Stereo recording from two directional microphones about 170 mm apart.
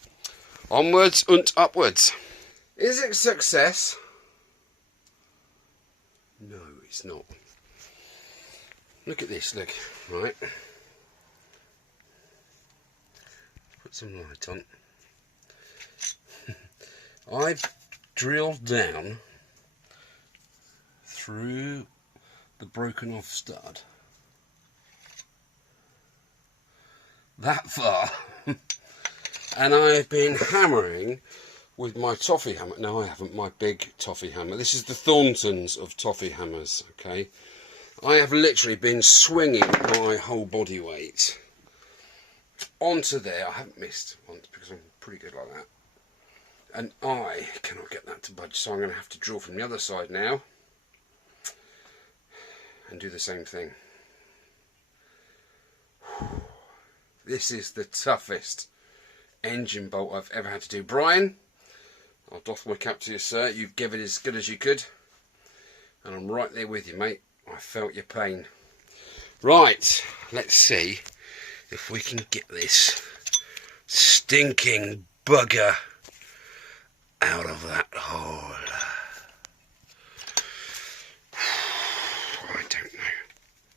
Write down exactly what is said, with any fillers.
Onwards and upwards. Is it a success? No, it's not. Look at this, look, right. Put some light on. I've drilled down through the broken off stud that far and I've been hammering with my toffee hammer. No, I haven't, my big toffee hammer. This is the Thorntons of toffee hammers, okay. I have literally been swinging my whole body weight onto there. I haven't missed once because I'm pretty good like that. And I cannot get that to budge, so I'm going to have to drill from the other side now and do the same thing. This is the toughest engine bolt I've ever had to do. Brian, I'll doff my cap to you, sir. You've given it as good as you could, and I'm right there with you, mate. I felt your pain. Right, let's see if we can get this stinking bugger out of that hole. I don't know.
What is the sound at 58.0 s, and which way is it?
Speech, 30° left (ahead or behind).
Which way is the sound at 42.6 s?
30° left (ahead or behind).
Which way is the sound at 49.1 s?
15° left (ahead or behind).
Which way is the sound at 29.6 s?
30° left (ahead or behind).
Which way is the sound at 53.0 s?
30° left (ahead or behind).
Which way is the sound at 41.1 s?
70° left (ahead or behind).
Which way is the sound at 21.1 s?
25° left (ahead or behind).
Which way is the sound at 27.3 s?
20° left (ahead or behind).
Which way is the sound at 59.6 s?
30° left (ahead or behind).